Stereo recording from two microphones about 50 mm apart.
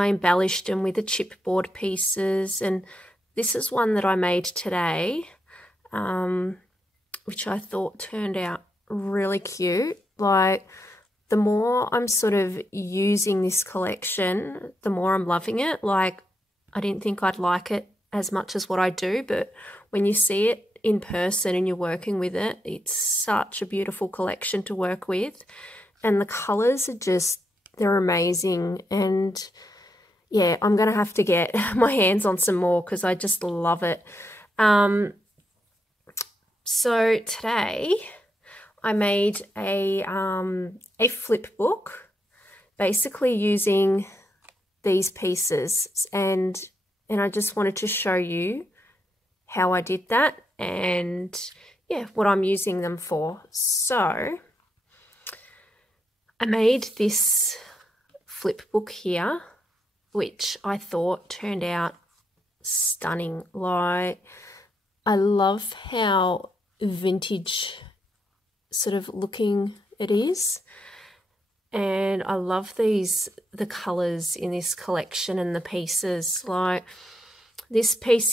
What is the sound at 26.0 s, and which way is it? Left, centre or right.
A woman's voice, left.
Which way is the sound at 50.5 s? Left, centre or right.
Left.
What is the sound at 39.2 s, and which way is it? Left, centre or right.
Speech, left.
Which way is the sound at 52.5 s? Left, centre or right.
Left.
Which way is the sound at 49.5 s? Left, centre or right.
Left.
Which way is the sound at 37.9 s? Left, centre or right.
Left.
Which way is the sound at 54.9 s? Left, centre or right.
Left.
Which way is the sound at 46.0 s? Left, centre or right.
Left.